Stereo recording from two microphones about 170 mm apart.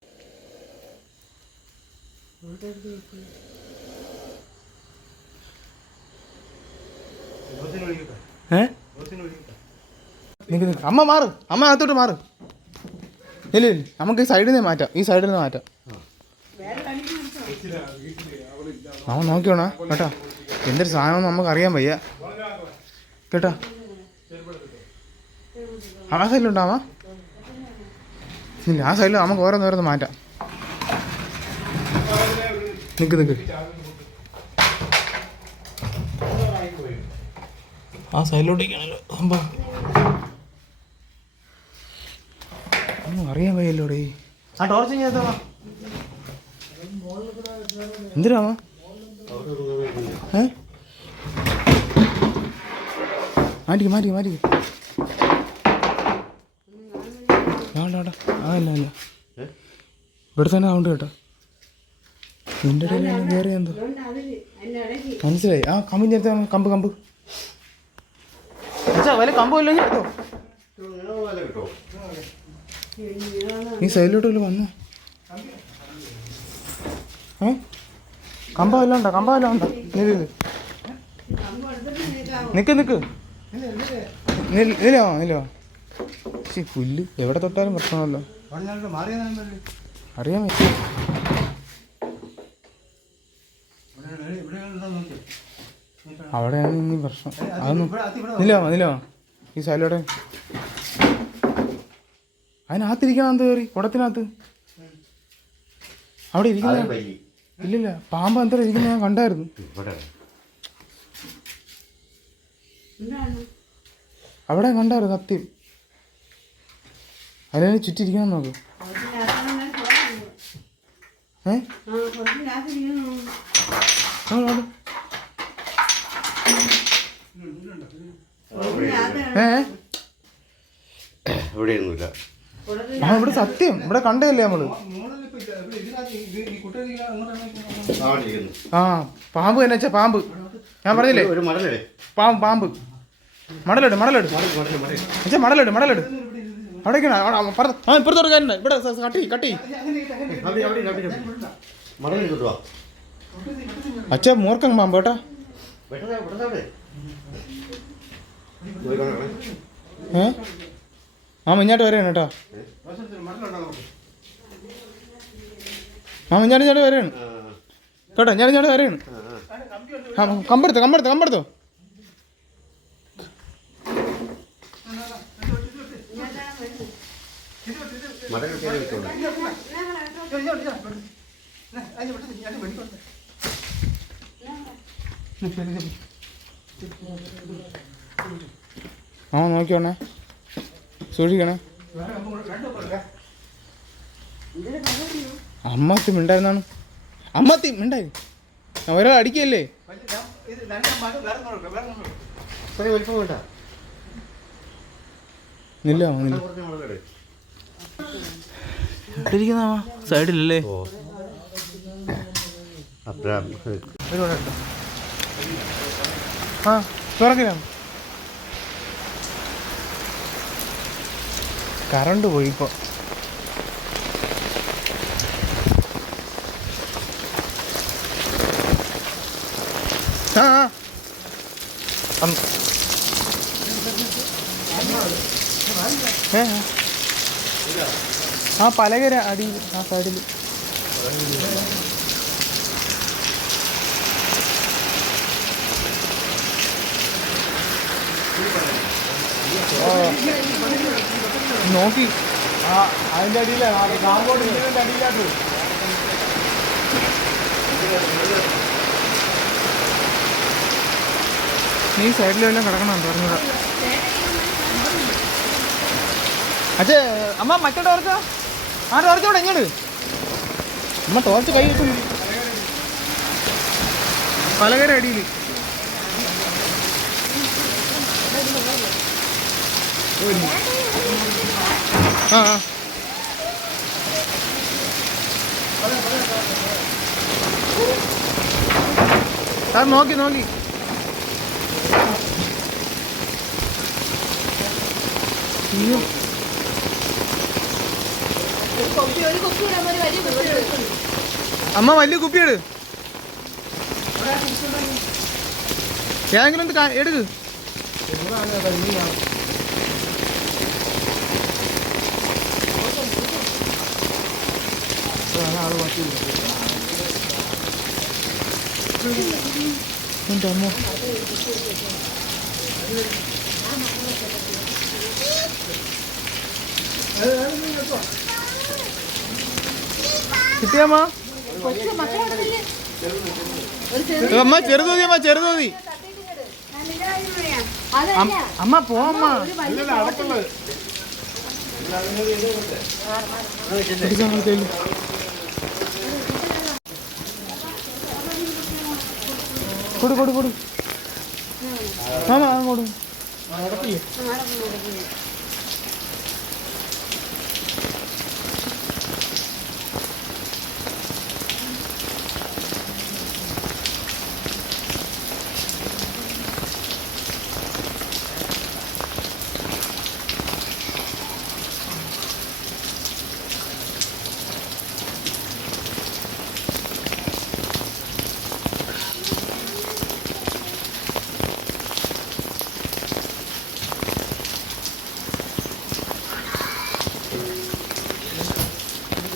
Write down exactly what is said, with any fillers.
അമ്മ മാറും, അമ്മ അകത്തോട്ട് മാറും. ഇല്ല ഇല്ല, നമുക്ക് ഈ സൈഡിൽ നിന്ന് മാറ്റാം, ഈ സൈഡിൽ നിന്ന് മാറ്റാം. അവൻ നോക്കിയോണ കേട്ടോ, എന്തൊരു സാധനം നമുക്ക് അറിയാൻ വയ്യ കേട്ടോ. ആ സൈഡിലുണ്ടാവാ ഇല്ല, ആ സൈഡിൽ നമുക്ക് ഓരോന്ന് ഓരോന്ന് മാറ്റാം. നിൽക്ക് നിൽക്ക്, ആ സൈഡിലോട്ടേക്കാണല്ലോ സംഭവം. ഒന്നും അറിയാൻ വയ്യല്ലോടേ. ആ ടോർച്ച് ചെയ്യാത്ത എന്തിനാ ഏ മാറ്റിക്ക് മാറ്റിക്ക് മാറ്റിക്ക് വേണ്ട വേണ്ട അതല്ല അല്ല ഇവിടെ തന്നെ ആവുണ്ട് കേട്ടോ. നിന്റെ ഇടയിൽ കയറി എന്തോ മനസ്സിലായി. ആ കമ്പിൻ്റെ അടുത്ത് കമ്പ് കമ്പ് അച്ഛാ വല്ല കമ്പ് ഇല്ലെങ്കിൽ എടുത്തോ. ഈ സൈഡിലോട്ടല്ലോ വന്നോ. ഏ കമ്പ വല്ലതും ഉണ്ടോ? കമ്പ വല്ലതും ഉണ്ടോ? നില്ല് നിൽക്ക് നിൽക്ക് നില്ലോ നില്ലോ. ശരി പുല്ല് എവിടെ തൊട്ടാലും പ്രശ്നമല്ലോ. അറിയാൻ പറ്റും. അവിടെയാണ് ഇനി പ്രശ്നം. അതൊന്നും നില്ലോ നില്ലോ ഈ സൈഡിലോടെ അതിനകത്തിരിക്കണം. എന്ത് കയറി കുടത്തിനകത്ത് അവിടെ ഇരിക്കുന്ന ഇല്ലില്ല, പാമ്പ് എന്താ ഇരിക്കുന്ന ഞാൻ കണ്ടായിരുന്നു. അവിടെ കണ്ടായിരുന്നു സത്യം. അതിനെ ചുറ്റിരിക്കണം നോക്ക്. ഏ ഇവിടെ സത്യം ഇവിടെ കണ്ടതല്ലേ നമ്മള്. ആ പാമ്പ് തന്നെ വെച്ചാ പാമ്പ്. ഞാൻ പറഞ്ഞില്ലേ പാമ്പ് പാമ്പ്. മടലെട് മടലെട് വെച്ചാ മടലെട് മടലെട്. അവിടേക്കാണ് ആ ഇപ്പുറത്തോട്ട് കാര്യം ഇവിടെ കട്ടി കട്ടി. അച്ഛാ മൂർക്കം പാമ്പ് കേട്ടാ. ഏ ആ മിഞ്ഞാട്ട് വരെയാണ് കേട്ടോ. ആ മിഞ്ഞാട്ട് ഞാട്ട് വരെയാണ് കേട്ടോ. ഞാൻ ഞാട്ട് വരെയാണ്. ആ കമ്പെടുത്തോ കമ്പെടുത്തോ കമ്പെടുത്തോ. ആ നോക്കിയോണേ, സൂക്ഷിക്കണേ. അമ്മത്തി മിണ്ടായിരുന്നാണ്. അമ്മത്തി മിണ്ടായി ഒരാൾ അടിക്കല്ലേ. സൈഡിലല്ലേ? ആ തുറക്കില്ല. കറണ്ട് പോയി ഇപ്പോൾ. ആ ഏ ആ പലകര അടിയിൽ ആ സൈഡിൽ നോക്കി. ആ അതിൻ്റെ അടിയിലാണ് കാങ്കോട് ഇതിൻ്റെ അടിയിലായിട്ട്. നീ സൈഡിലെല്ലാം കിടക്കണം പറഞ്ഞതാ. അച്ഛേ അമ്മ മറ്റേ ടോർച്ചോ? ആ ടോർച്ചോടെ എങ്ങോട്ട് അമ്മ ടോർച്ച് കൈ കിട്ടും. പലകര അടിയിൽ ആ ആ നോക്കി നോക്കി അമ്മ വലിയ കുപ്പിയെട്. ഏതെങ്കിലും ഒന്ന് എടുക്ക്. എൻ്റെ അമ്മ കിട്ടിയമ്മ? അമ്മ ചെറുതോതി അമ്മ ചെറുതോതി അമ്മ പോമ്മ. കൊടു കൊടു കൊടു ആ അങ്ങോട്ട്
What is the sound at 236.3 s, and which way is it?
Speech, 45° left (ahead or behind).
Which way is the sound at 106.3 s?
Centre (ahead or behind).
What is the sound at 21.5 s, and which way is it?
Speech, 15° left (ahead or behind).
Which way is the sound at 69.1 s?
25° left (ahead or behind).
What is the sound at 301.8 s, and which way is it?
Speech, 20° left (ahead or behind).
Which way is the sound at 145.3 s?
15° left (ahead or behind).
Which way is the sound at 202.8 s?
25° left (ahead or behind).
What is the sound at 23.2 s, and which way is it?
Speech, 15° left (ahead or behind).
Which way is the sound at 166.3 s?
40° left (ahead or behind).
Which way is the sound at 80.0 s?
35° left (ahead or behind).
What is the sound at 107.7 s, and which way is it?
Speech, 10° left (ahead or behind).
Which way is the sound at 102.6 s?
20° left (ahead or behind).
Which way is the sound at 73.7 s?
65° left (ahead or behind).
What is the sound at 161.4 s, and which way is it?
Speech, 35° left (ahead or behind).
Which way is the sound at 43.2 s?
Centre (ahead or behind).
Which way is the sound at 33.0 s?
30° left (ahead or behind).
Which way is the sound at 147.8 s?
40° left (ahead or behind).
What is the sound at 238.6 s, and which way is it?
Speech, 40° left (ahead or behind).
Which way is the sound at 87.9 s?
25° left (ahead or behind).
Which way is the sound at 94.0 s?
25° right (ahead or behind).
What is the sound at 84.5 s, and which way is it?
Speech, 55° left (ahead or behind).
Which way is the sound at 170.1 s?
30° left (ahead or behind).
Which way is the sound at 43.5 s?
15° left (ahead or behind).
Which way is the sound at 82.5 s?
40° left (ahead or behind).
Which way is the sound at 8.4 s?
20° left (ahead or behind).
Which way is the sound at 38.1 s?
50° left (ahead or behind).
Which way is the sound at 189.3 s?
45° left (ahead or behind).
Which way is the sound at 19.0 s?
25° left (ahead or behind).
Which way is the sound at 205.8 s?
40° left (ahead or behind).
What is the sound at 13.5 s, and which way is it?
Speech, 25° left (ahead or behind).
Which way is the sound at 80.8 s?
65° right (ahead or behind).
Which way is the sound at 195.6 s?
40° left (ahead or behind).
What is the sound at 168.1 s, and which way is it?
Speech, 35° left (ahead or behind).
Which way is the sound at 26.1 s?
15° left (ahead or behind).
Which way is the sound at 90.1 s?
15° left (ahead or behind).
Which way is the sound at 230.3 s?
70° left (ahead or behind).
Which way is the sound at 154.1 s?
40° left (ahead or behind).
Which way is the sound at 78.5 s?
20° left (ahead or behind).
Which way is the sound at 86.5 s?
20° left (ahead or behind).